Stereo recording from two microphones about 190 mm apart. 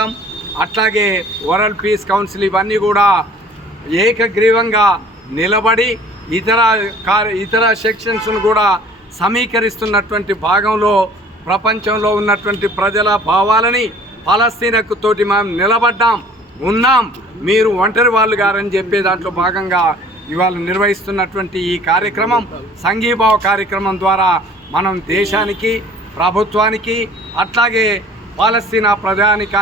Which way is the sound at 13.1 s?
Centre (ahead or behind).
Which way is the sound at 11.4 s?
Centre (ahead or behind).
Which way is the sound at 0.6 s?
Centre (ahead or behind).